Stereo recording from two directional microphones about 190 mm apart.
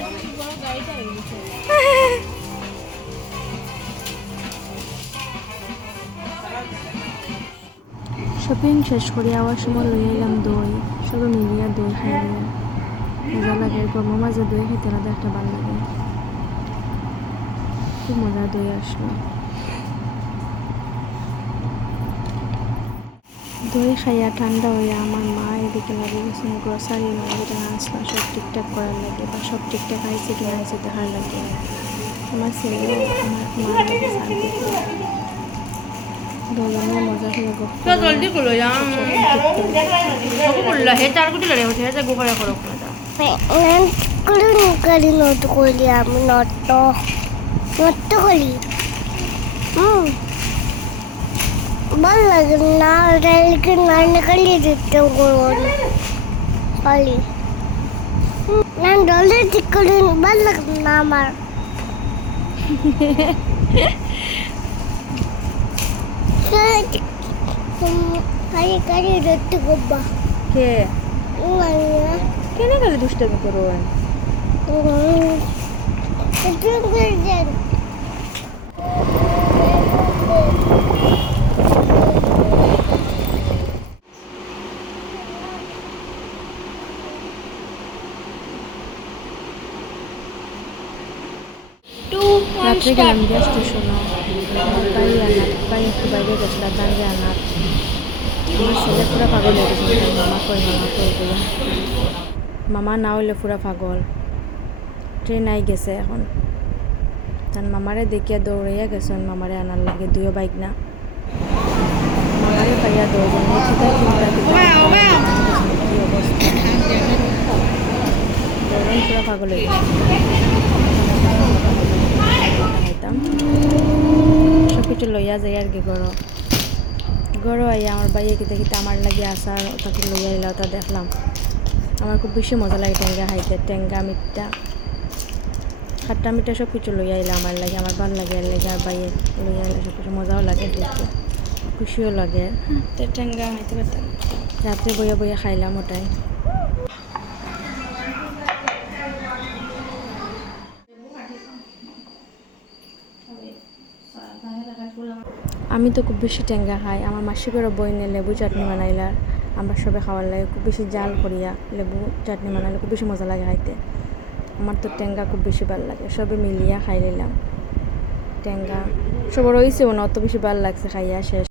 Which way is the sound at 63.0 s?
25° left (ahead or behind).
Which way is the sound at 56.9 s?
60° left (ahead or behind).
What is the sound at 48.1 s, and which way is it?
A child's voice, 60° left (ahead or behind).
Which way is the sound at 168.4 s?
15° left (ahead or behind).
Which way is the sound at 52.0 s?
65° left (ahead or behind).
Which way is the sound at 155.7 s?
40° left (ahead or behind).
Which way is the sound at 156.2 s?
25° left (ahead or behind).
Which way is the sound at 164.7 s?
20° left (ahead or behind).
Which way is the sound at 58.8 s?
50° left (ahead or behind).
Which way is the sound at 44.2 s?
65° left (ahead or behind).